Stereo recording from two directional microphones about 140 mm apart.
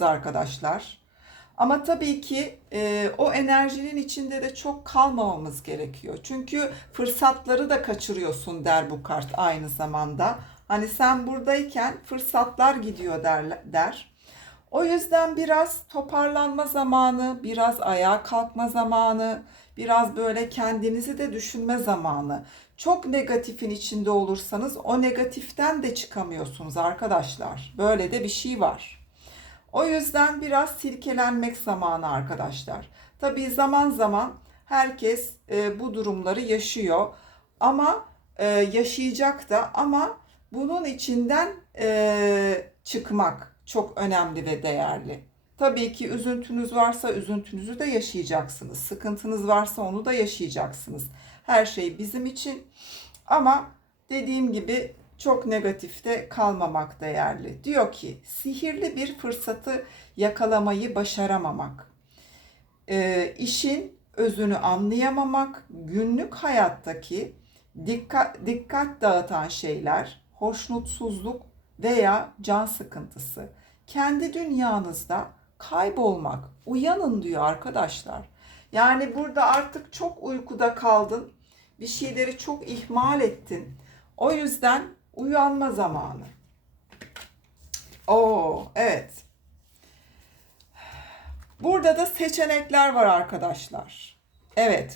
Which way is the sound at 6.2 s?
45° right (ahead or behind).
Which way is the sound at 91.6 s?
45° right (ahead or behind).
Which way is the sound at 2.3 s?
55° right (ahead or behind).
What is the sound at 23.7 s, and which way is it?
Speech, 30° right (ahead or behind).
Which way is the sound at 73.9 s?
30° right (ahead or behind).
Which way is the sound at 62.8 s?
35° right (ahead or behind).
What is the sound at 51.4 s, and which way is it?
A woman's voice, 45° right (ahead or behind).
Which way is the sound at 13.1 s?
40° right (ahead or behind).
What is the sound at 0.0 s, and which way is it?
Speech, 45° right (ahead or behind).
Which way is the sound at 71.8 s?
35° right (ahead or behind).